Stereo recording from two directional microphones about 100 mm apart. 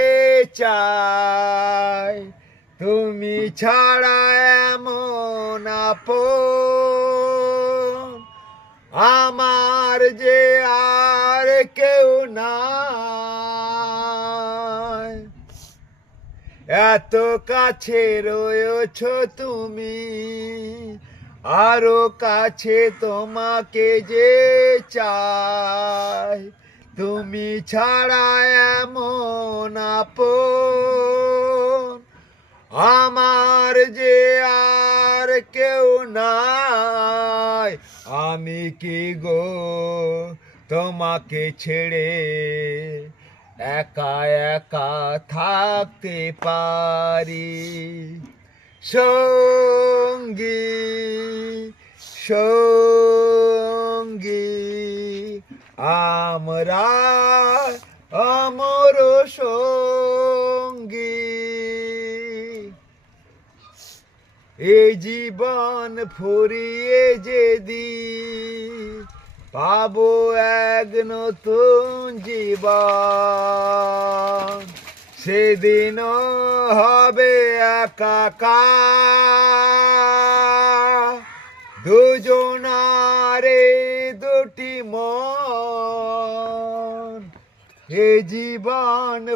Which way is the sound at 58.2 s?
35° left (ahead or behind).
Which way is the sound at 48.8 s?
45° left (ahead or behind).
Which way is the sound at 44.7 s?
40° left (ahead or behind).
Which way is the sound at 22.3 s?
40° left (ahead or behind).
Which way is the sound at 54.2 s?
40° left (ahead or behind).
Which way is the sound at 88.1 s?
35° left (ahead or behind).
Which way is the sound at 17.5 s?
40° left (ahead or behind).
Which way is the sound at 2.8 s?
30° left (ahead or behind).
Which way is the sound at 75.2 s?
35° left (ahead or behind).